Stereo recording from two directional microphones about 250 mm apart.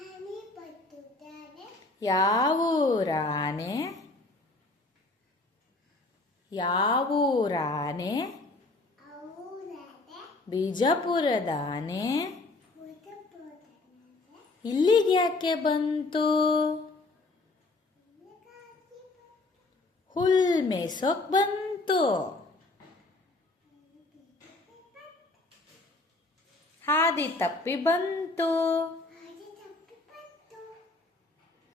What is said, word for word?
ಯಾವೂರಾನೆ ಯಾವೂರಾನೆ ಬಿಜಾಪುರದಾನೆ ಇಲ್ಲಿಗೆ ಯಾಕೆ ಬಂತು ಹುಲ್ ಮೇಸೋಕ್ ಬಂತು ಹಾದಿ ತಪ್ಪಿ ಬಂತು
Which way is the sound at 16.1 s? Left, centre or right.
Centre.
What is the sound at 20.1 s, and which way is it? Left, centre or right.
A woman's voice, centre.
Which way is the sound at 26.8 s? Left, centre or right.
Centre.